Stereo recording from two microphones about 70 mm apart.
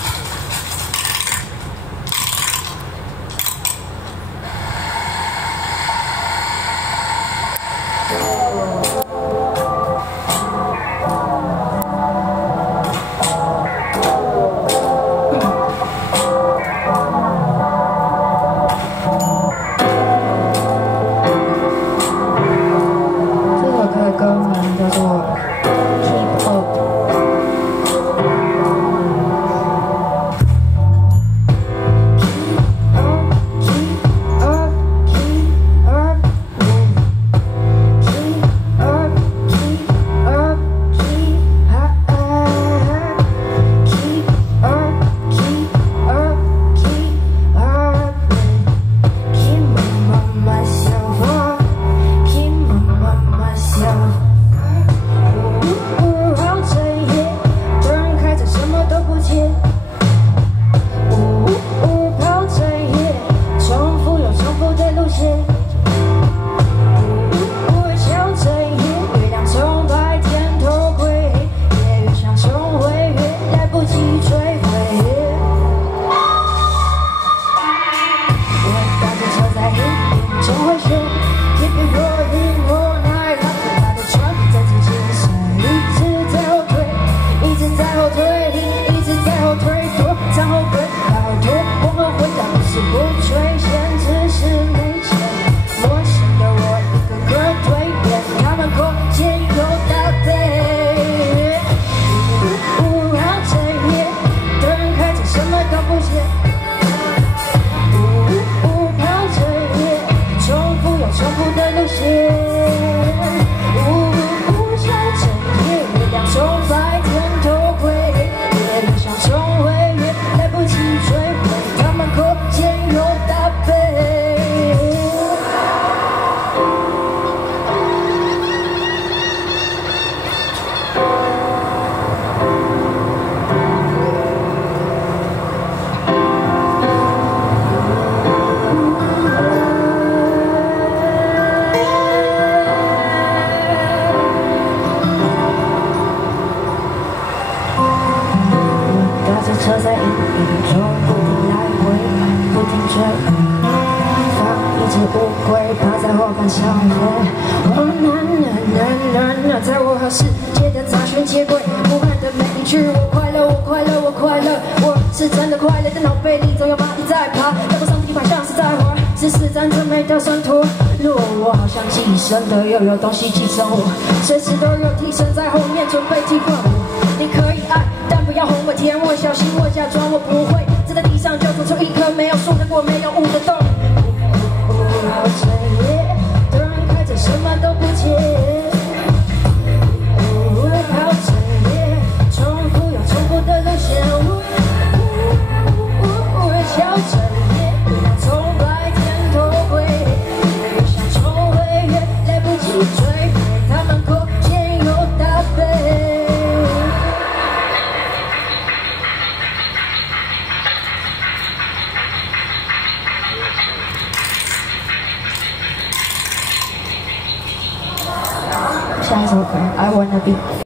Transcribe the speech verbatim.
真的又有东西寄生我，随时都有替身在后面准备替换我。你可以爱，但不要哄我甜我，小心我假装我不会，站在地上就走出一颗没有树的果、没有雾的洞。不要整夜，突然开着什么都不接。不要整夜，重复又重复的路线。不要整夜，从白天偷窥，不想重回月。追回他们口前有大悲。下一首歌 I Wanna Be。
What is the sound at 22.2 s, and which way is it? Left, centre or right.
Music, left.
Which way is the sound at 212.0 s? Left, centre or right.
Left.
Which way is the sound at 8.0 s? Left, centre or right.
Left.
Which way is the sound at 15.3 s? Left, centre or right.
Left.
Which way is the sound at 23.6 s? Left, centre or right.
Left.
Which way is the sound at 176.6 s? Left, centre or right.
Left.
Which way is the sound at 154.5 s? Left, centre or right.
Left.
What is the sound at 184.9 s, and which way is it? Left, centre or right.
Music, left.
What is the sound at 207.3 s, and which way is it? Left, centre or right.
Vehicle, left.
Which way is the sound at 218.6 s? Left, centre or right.
Left.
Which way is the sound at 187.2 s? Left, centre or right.
Left.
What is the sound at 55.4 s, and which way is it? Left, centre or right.
Music, left.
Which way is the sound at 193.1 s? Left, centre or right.
Left.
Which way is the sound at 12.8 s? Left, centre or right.
Left.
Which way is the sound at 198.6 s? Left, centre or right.
Left.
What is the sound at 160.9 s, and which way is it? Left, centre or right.
Music, left.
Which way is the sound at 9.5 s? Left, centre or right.
Left.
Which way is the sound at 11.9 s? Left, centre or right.
Left.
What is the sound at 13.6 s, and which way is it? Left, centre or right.
Music, left.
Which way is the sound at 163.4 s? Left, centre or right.
Left.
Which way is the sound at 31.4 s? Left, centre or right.
Left.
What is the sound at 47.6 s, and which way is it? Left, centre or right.
Music, left.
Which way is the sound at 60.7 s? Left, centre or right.
Left.